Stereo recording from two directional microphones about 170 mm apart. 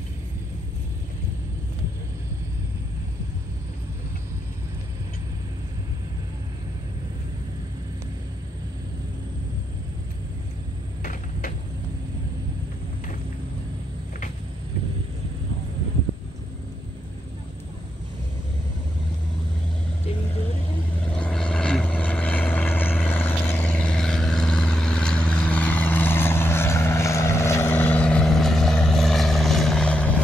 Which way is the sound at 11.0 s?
55° left (ahead or behind).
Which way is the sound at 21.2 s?
5° left (ahead or behind).